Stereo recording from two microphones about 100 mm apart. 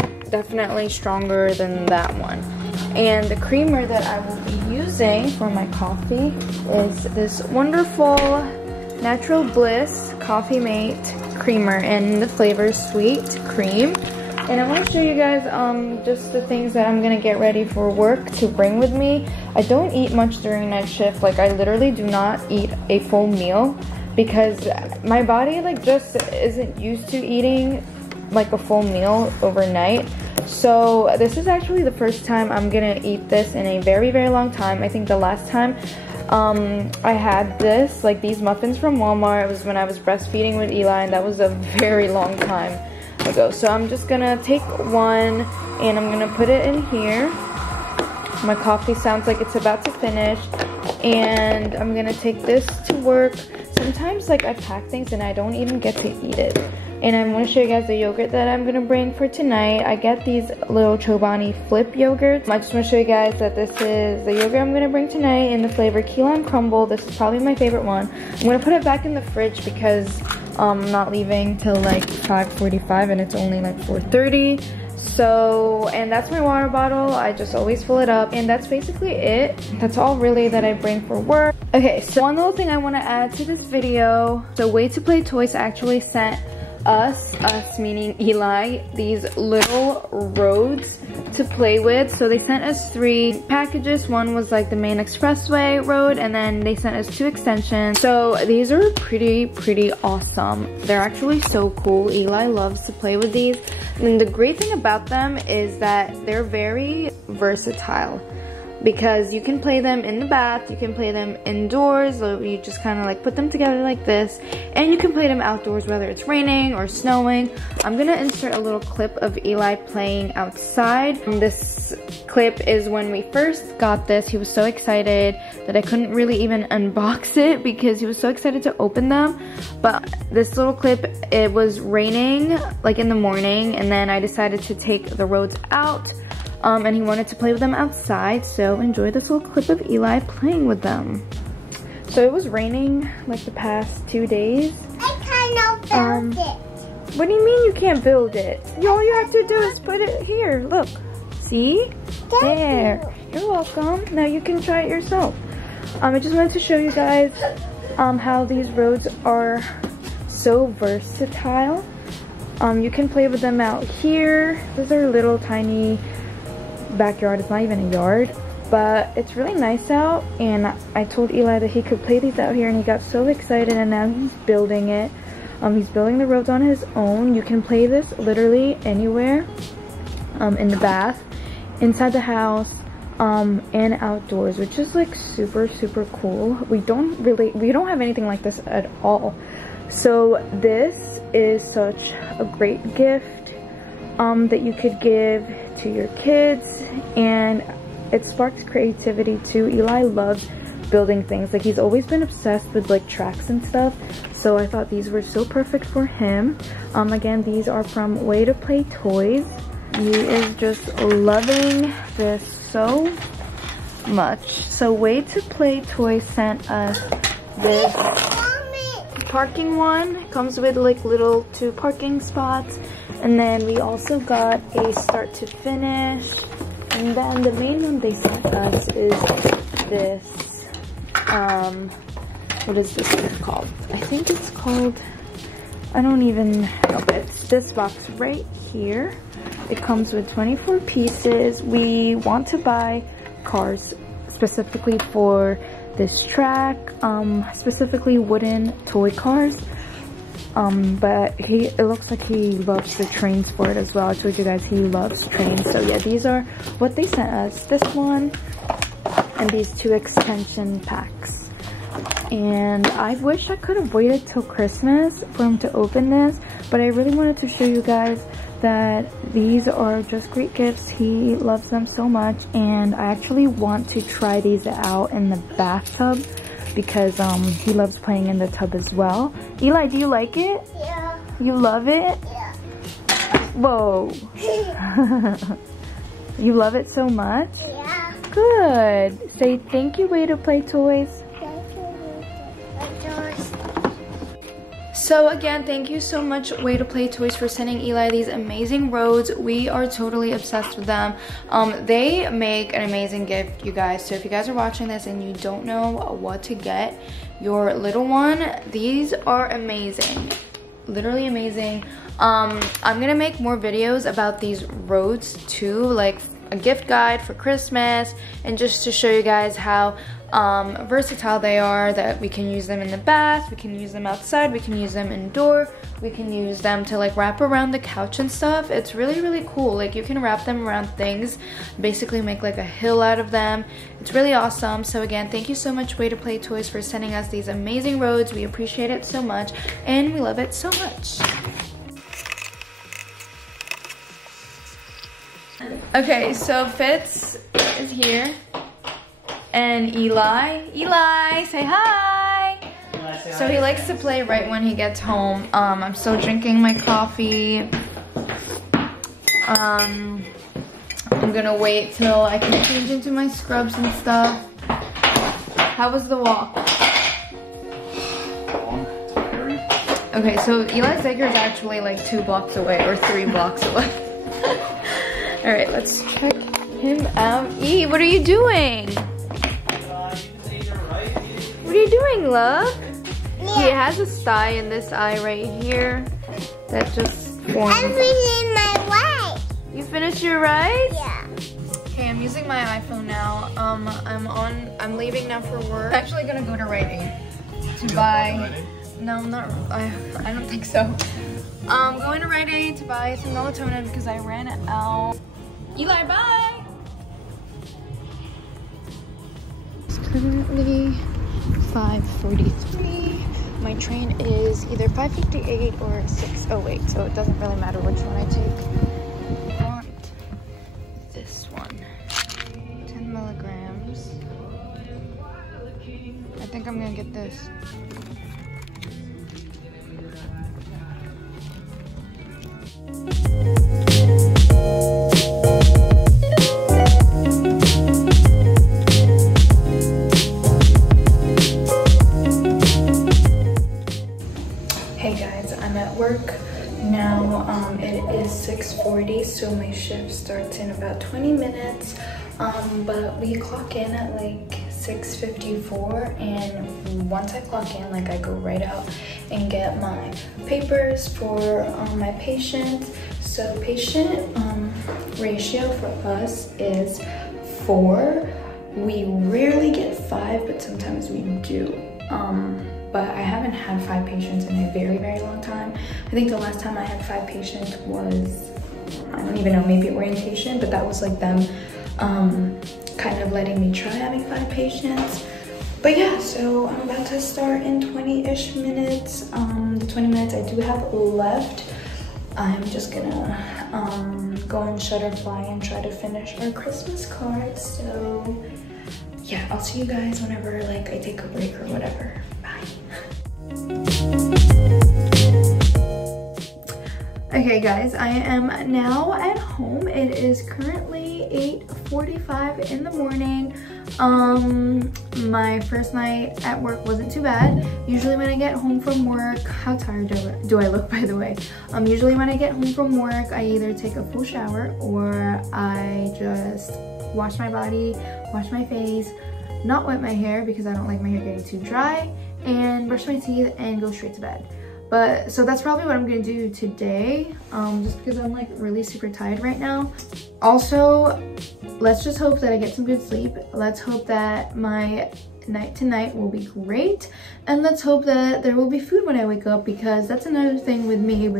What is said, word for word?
definitely stronger than that one. And the creamer that I will be using for my coffee is this wonderful Natural Bliss Coffee Mate creamer in the flavor Sweet Cream. And I want to show you guys um, just the things that I'm going to get ready for work to bring with me. I don't eat much during night shift. Like, I literally do not eat a full meal because my body like just isn't used to eating like a full meal overnight. So this is actually the first time I'm going to eat this in a very, very long time. I think the last time Um, I had this, like these muffins from Walmart, it was when I was breastfeeding with Eli, and that was a very long time ago. So I'm just gonna take one and I'm gonna put it in here. My coffee sounds like it's about to finish, and I'm gonna take this to work. Sometimes like I pack things and I don't even get to eat it. And I'm going to show you guys the yogurt that I'm going to bring for tonight. I get these little Chobani Flip yogurts. I just want to show you guys that this is the yogurt I'm going to bring tonight in the flavor Key Lime Crumble. This is probably my favorite one. I'm going to put it back in the fridge because um, I'm not leaving till like five forty-five and it's only like four thirty. So, and that's my water bottle. I just always fill it up, and that's basically it. That's all really that I bring for work. Okay, so one little thing I want to add to this video. So Way to Play Toys actually sent us, us meaning Eli, these little roads to play with. So they sent us three packages. One was like the main expressway road, and then they sent us two extensions. So these are pretty, pretty awesome. They're actually so cool. Eli loves to play with these. And the great thing about them is that they're very versatile, because you can play them in the bath, you can play them indoors, you just kind of like put them together like this, and you can play them outdoors whether it's raining or snowing. I'm gonna insert a little clip of Eli playing outside. This clip is when we first got this. He was so excited that I couldn't really even unbox it because he was so excited to open them. But this little clip, it was raining like in the morning, and then I decided to take the roads out. Um, and he wanted to play with them outside, so enjoy this little clip of Eli playing with them. So it was raining like the past two days. I can't build um, it. What do you mean you can't build it? All you have to do is put it here. Look. See? Thank there. You. You're welcome. Now you can try it yourself. Um, I just wanted to show you guys um, how these roads are so versatile. Um, you can play with them out here. These are little tiny backyard. It's not even a yard, but it's really nice out, and I told Eli that he could play these out here, and he got so excited, and now he's building it. Um, he's building the roads on his own. You can play this literally anywhere, um, in the bath, inside the house, um, and outdoors, which is like super, super cool. We don't really, we don't have anything like this at all. So this is such a great gift um, that you could give to your kids, and it sparks creativity too. Eli loves building things. Like, he's always been obsessed with like tracks and stuff, so I thought these were so perfect for him. Um, again, these are from Way to Play Toys. He is just loving this so much. So Way to Play Toys sent us this parking one. It comes with like little two parking spots, and then we also got a start to finish, and then the main one they sent us is this um what is this thing called? I think it's called, I don't even know, but it's this box right here. It comes with twenty-four pieces. We want to buy cars specifically for this track, um specifically wooden toy cars, um but he it looks like he loves the trains for it as well. I told you guys he loves trains. So yeah, these are what they sent us, this one and these two extension packs. And I wish I could have waited till Christmas for him to open this, but I really wanted to show you guys that these are just great gifts. He loves them so much, and I actually want to try these out in the bathtub because um he loves playing in the tub as well. Eli, do you like it? Yeah. You love it? Yeah. Whoa. You love it so much? Yeah. Good. Say thank you, Way to Play Toys. So again, thank you so much Way to Play Toys for sending Eli these amazing roads. We are totally obsessed with them. Um, they make an amazing gift, you guys. So if you guys are watching this and you don't know what to get your little one, these are amazing. Literally amazing. Um, I'm gonna make more videos about these roads too, like a gift guide for Christmas, and just to show you guys how um, versatile they are, that we can use them in the bath, we can use them outside, we can use them indoor, we can use them to like wrap around the couch and stuff. It's really, really cool. Like you can wrap them around things, basically make like a hill out of them. It's really awesome. So again, thank you so much Way to Play Toys for sending us these amazing roads. We appreciate it so much and we love it so much. Okay, so Fitz is here, and Eli. Eli, say hi. Eli, say so hi. He likes to play right when he gets home. Um, I'm still drinking my coffee. Um, I'm gonna wait till I can change into my scrubs and stuff. How was the walk? Long, tiring. Okay, so Eli's daycare is actually like two blocks away or three blocks away. All right, let's check him out. E, what are you doing? Uh, you right. What are you doing, love? Yeah. He has a sty in this eye right here that just formed. I'm finishing my rice. You finished your rice? Yeah. Okay, I'm using my iPhone now. Um, I'm on. I'm leaving now for work. I'm actually gonna go to Rite Aid to buy. No, I'm not. I, I don't think so. I'm going to Rite Aid to buy some melatonin because I ran out. Eli, bye! It's currently five forty-three. My train is either five fifty-eight or six oh eight, so it doesn't really matter which one I take. I want this one. ten milligrams. I think I'm gonna get this. six forty, so my shift starts in about twenty minutes, um, but we clock in at like six fifty-four, and once I clock in, like I go right out and get my papers for um, my patient. So patient um, ratio for us is four. We rarely get five, but sometimes we do. Um, but I haven't had five patients in a very, very long time. I think the last time I had five patients was, I don't even know, maybe orientation, but that was like them um, kind of letting me try having five patients. But yeah, so I'm about to start in twenty-ish minutes. Um, the twenty minutes I do have left, I'm just gonna um, go on Shutterfly and try to finish our Christmas cards. So yeah, I'll see you guys whenever like I take a break or whatever. Bye. Okay guys, I am now at home. It is currently eight forty-five in the morning. Um, my first night at work wasn't too bad. Usually when I get home from work, how tired do I, do I look, by the way? Um, usually when I get home from work, I either take a full shower or I just wash my body, wash my face, not wet my hair because I don't like my hair getting too dry, and brush my teeth and go straight to bed. But so that's probably what I'm gonna do today, um, just because I'm like really super tired right now. Also, let's just hope that I get some good sleep. Let's hope that my night tonight will be great, and let's hope that there will be food when I wake up, because that's another thing with me.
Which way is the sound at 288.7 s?
15° right (ahead or behind).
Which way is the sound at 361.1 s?
10° left (ahead or behind).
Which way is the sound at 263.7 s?
20° left (ahead or behind).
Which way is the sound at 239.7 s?
15° left (ahead or behind).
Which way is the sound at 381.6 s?
10° left (ahead or behind).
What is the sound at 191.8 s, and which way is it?
Speech, 20° left (ahead or behind).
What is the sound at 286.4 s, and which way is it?
Speech, 25° left (ahead or behind).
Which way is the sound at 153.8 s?
15° left (ahead or behind).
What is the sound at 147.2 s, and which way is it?
A woman's voice, 20° left (ahead or behind).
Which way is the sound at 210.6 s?
30° left (ahead or behind).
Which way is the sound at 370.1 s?
15° left (ahead or behind).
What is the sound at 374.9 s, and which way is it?
Music, 15° left (ahead or behind).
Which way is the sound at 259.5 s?
20° left (ahead or behind).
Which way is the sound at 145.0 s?
15° left (ahead or behind).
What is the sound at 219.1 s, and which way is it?
Speech, 15° left (ahead or behind).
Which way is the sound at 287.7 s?
20° left (ahead or behind).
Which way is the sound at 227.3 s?
20° left (ahead or behind).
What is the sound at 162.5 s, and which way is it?
Speech, 15° left (ahead or behind).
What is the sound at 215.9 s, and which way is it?
Speech, 15° left (ahead or behind).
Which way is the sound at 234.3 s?
15° left (ahead or behind).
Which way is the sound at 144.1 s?
20° left (ahead or behind).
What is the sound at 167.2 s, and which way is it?
Speech, 15° left (ahead or behind).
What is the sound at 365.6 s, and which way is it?
Speech, 20° right (ahead or behind).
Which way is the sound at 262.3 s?
25° left (ahead or behind).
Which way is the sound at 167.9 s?
15° left (ahead or behind).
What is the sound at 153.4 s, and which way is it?
Speech, centre (ahead or behind).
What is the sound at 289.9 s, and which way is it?
Speech, 15° left (ahead or behind).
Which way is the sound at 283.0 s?
20° left (ahead or behind).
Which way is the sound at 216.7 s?
20° right (ahead or behind).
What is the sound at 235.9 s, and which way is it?
Speech, 25° left (ahead or behind).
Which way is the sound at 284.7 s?
25° left (ahead or behind).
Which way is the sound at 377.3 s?
5° left (ahead or behind).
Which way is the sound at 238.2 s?
35° left (ahead or behind).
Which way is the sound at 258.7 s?
15° left (ahead or behind).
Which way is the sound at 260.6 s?
35° left (ahead or behind).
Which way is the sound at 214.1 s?
20° right (ahead or behind).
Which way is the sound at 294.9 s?
10° left (ahead or behind).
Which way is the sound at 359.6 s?
15° left (ahead or behind).